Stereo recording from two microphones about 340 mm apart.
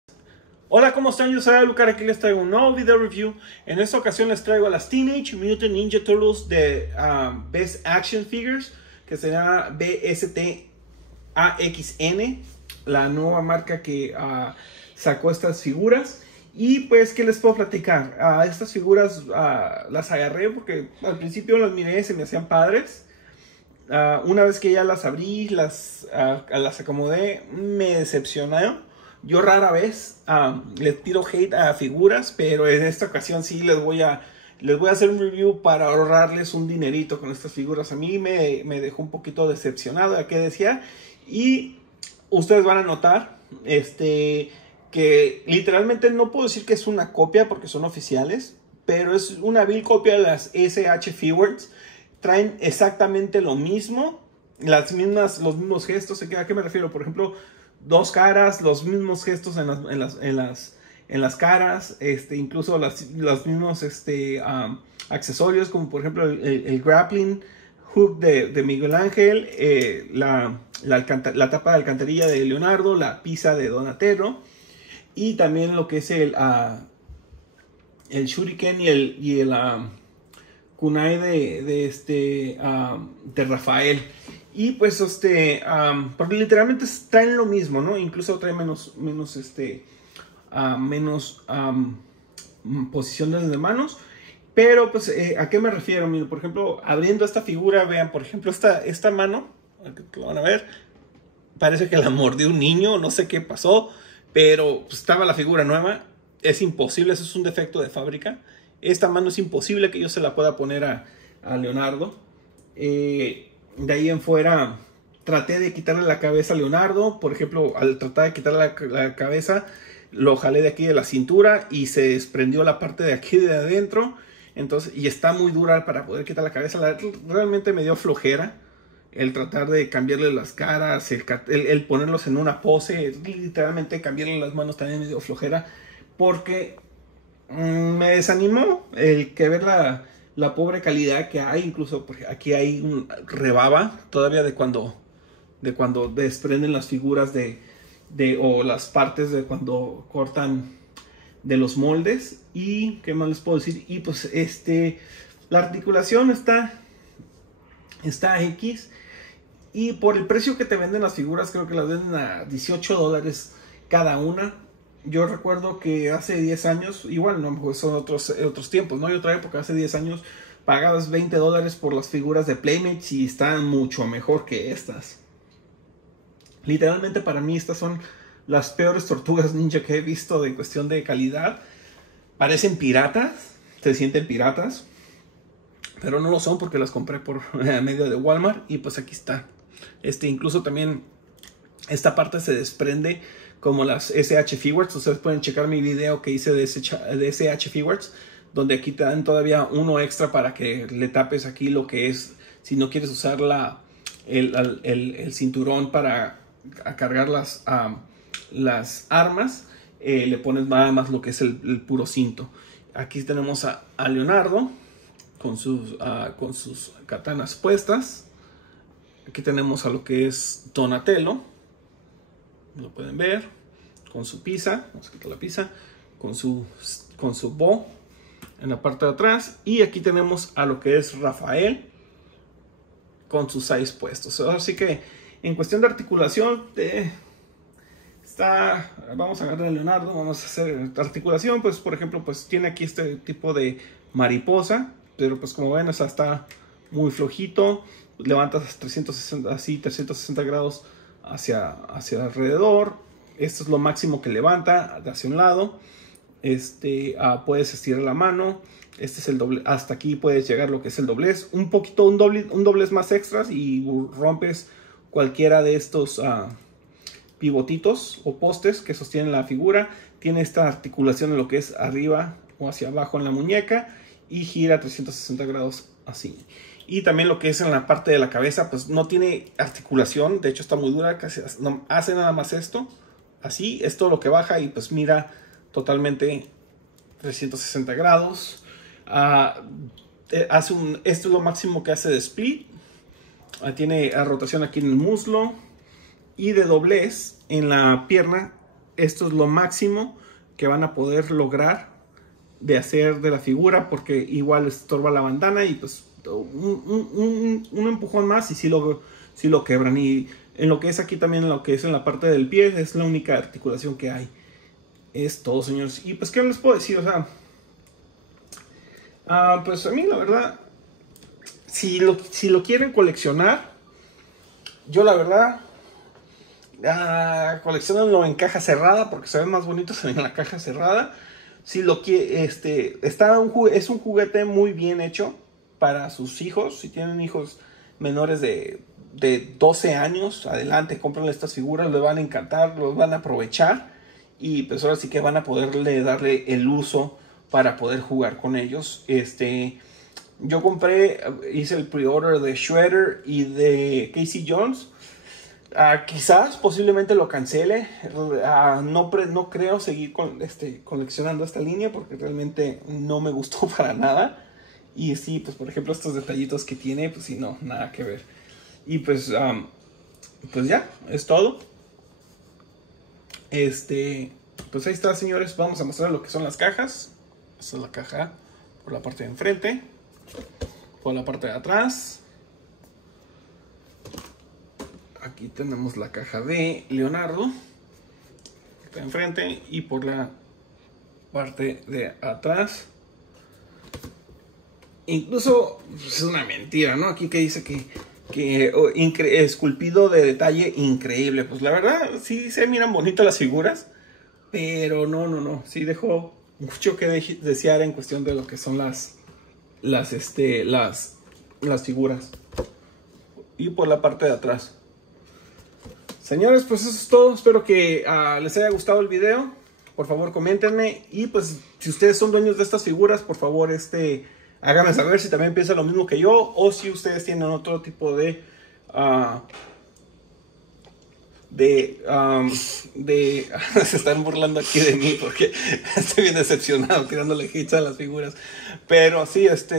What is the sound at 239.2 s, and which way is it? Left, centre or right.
Speech, right.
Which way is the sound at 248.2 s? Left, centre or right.
Right.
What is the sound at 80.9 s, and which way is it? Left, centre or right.
Speech, right.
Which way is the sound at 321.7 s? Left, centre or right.
Right.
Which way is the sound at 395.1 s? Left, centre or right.
Right.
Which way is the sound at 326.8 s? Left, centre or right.
Right.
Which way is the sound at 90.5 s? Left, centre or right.
Right.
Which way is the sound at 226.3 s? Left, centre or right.
Right.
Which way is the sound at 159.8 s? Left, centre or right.
Right.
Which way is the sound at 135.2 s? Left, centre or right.
Right.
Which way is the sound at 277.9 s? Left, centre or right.
Right.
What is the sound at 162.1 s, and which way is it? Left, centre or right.
Speech, right.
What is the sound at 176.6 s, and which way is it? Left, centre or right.
Speech, right.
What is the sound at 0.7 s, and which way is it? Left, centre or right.
Speech, right.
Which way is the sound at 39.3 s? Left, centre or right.
Right.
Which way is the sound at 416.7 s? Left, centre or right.
Right.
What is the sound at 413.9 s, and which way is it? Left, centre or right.
Speech, right.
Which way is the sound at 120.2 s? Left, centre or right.
Right.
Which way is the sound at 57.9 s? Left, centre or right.
Right.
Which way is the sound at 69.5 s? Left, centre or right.
Right.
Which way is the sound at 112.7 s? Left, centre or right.
Right.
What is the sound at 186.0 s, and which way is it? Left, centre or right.
Speech, right.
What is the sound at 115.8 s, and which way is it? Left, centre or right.
Speech, right.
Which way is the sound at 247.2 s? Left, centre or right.
Right.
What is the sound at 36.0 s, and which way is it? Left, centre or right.
A man's voice, right.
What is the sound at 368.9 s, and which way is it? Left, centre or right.
Speech, right.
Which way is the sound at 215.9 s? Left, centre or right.
Right.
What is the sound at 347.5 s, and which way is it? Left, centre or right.
Speech, right.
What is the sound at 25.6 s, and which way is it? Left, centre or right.
Speech, right.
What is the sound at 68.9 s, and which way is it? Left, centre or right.
Speech, right.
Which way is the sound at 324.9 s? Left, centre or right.
Right.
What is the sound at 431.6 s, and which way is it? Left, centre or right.
Speech, right.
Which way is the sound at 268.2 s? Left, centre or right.
Right.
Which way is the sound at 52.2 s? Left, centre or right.
Right.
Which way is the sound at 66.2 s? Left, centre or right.
Right.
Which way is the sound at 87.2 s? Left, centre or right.
Right.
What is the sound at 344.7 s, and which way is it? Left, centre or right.
Speech, right.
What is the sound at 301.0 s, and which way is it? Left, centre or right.
Speech, right.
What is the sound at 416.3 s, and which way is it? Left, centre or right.
Speech, right.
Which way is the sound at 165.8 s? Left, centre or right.
Right.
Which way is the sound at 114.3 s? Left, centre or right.
Right.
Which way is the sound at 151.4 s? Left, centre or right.
Right.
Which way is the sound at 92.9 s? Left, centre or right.
Right.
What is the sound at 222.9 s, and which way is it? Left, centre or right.
Speech, right.